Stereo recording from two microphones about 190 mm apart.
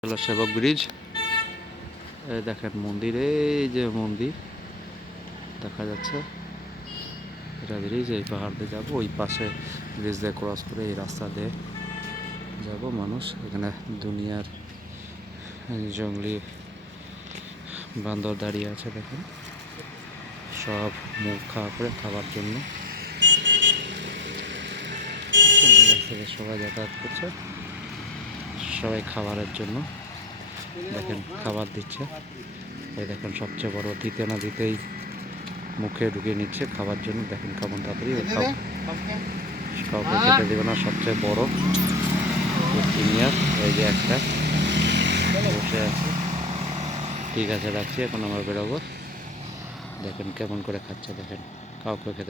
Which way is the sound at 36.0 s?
5° right (ahead or behind).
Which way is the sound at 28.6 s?
5° right (ahead or behind).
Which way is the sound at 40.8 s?
40° right (ahead or behind).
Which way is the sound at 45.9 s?
35° right (ahead or behind).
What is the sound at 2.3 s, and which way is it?
Speech, 5° right (ahead or behind).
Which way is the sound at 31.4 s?
10° right (ahead or behind).